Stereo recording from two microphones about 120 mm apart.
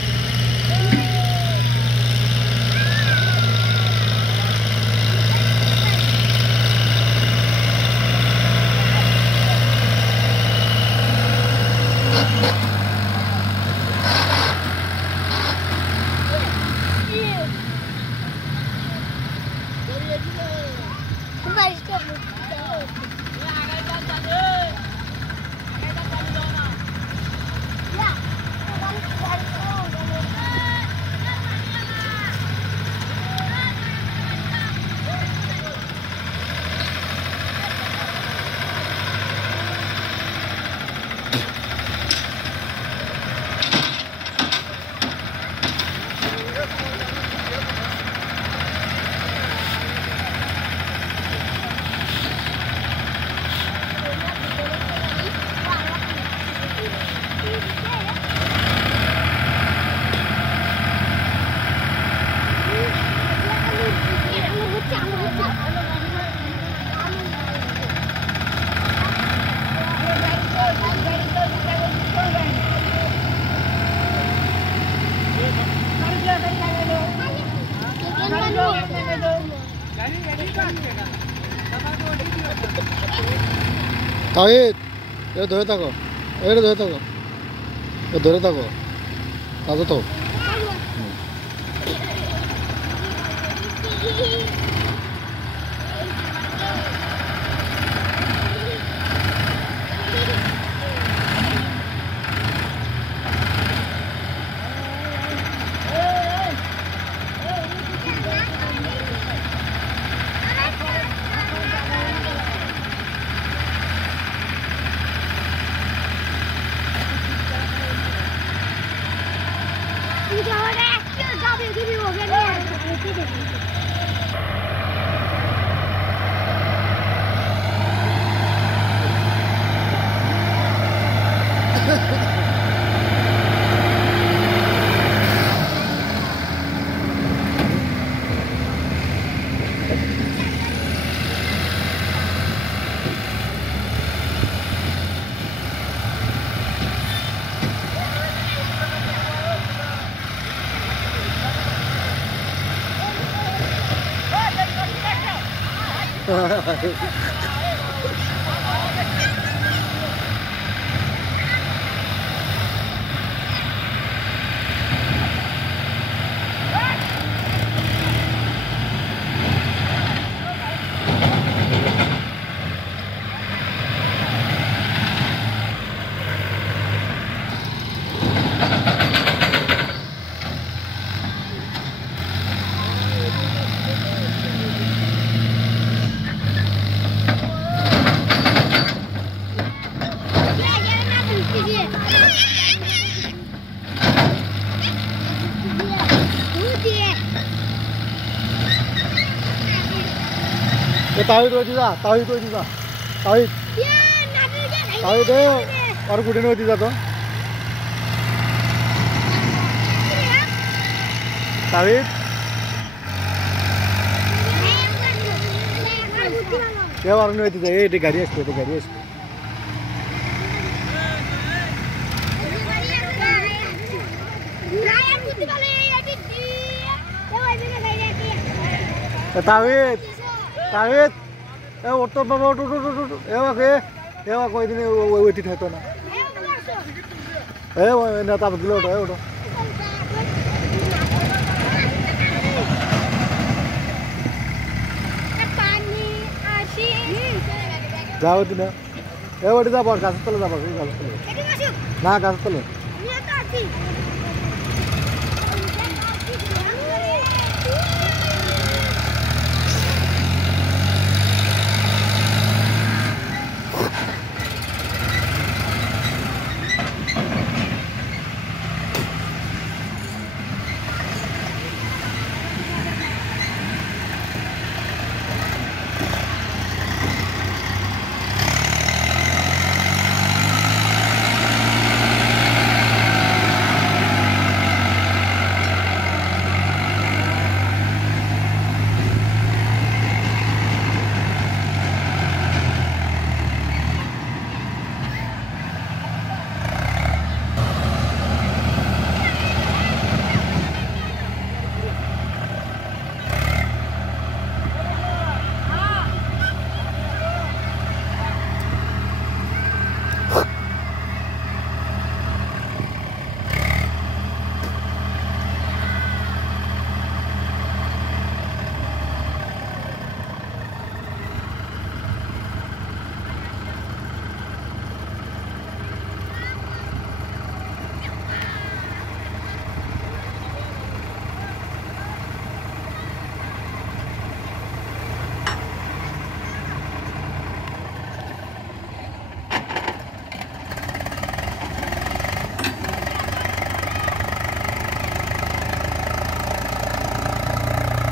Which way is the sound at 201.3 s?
10° right (ahead or behind).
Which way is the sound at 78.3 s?
15° right (ahead or behind).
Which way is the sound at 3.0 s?
5° right (ahead or behind).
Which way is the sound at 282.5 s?
5° right (ahead or behind).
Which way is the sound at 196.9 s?
90° left.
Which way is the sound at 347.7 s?
20° right (ahead or behind).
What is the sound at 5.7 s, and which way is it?
Vehicle, 5° right (ahead or behind).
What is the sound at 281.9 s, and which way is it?
Vehicle, 20° right (ahead or behind).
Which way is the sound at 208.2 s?
5° right (ahead or behind).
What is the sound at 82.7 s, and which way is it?
Vehicle, 45° left (ahead or behind).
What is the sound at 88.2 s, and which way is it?
Speech, 55° right (ahead or behind).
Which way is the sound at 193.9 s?
Centre (ahead or behind).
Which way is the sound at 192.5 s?
70° left (ahead or behind).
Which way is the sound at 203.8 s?
50° left (ahead or behind).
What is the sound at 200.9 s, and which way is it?
Vehicle, centre (ahead or behind).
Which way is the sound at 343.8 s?
35° right (ahead or behind).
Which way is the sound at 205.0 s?
Centre (ahead or behind).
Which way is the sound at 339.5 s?
35° right (ahead or behind).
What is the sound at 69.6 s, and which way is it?
Vehicle, 20° left (ahead or behind).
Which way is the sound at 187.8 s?
Centre (ahead or behind).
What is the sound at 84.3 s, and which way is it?
Speech, 45° right (ahead or behind).